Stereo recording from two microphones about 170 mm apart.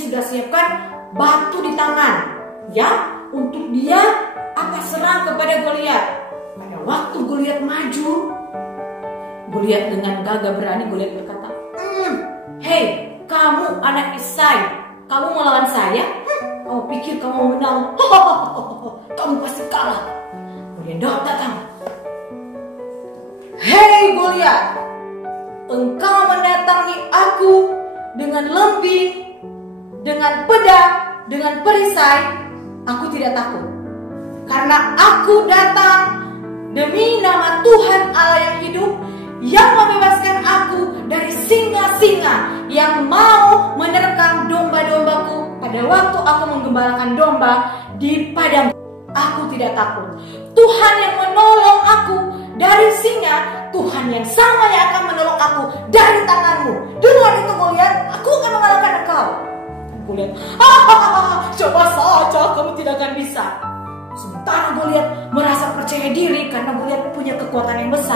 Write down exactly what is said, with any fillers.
sudah siapkan batu di tangan, ya, untuk dia apa serang kepada Goliat. Pada waktu Goliat maju, Goliat dengan gagah berani Goliat berkata, hmm, hei, kamu anak Isai, kamu melawan saya? Hmm, kamu pikir kamu menang? Kamu pasti kalah. Goliat datang. Hei Goliat, engkau mendatangi aku dengan lembing, dengan pedang, dengan perisai. Aku tidak takut, karena aku datang demi nama Tuhan Allah yang hidup, yang membebaskan aku dari singa-singa yang mau menerkam domba-dombaku pada waktu aku menggembalakan domba di padang. Aku tidak takut. Tuhan yang menolong aku dari singa, Tuhan yang sama yang akan menolong aku dari tanganmu. Dengan itu Goliat, aku akan mengalahkan engkau. Goliat, hahaha, coba saja, kamu tidak akan bisa. Sementara Goliat merasa percaya diri karena Goliat punya kekuatan yang besar.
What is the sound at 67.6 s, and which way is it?
A woman's voice, 30° left (ahead or behind).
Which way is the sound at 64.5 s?
30° left (ahead or behind).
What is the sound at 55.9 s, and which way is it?
A woman's voice, 25° left (ahead or behind).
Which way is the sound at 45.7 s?
25° left (ahead or behind).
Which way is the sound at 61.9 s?
30° left (ahead or behind).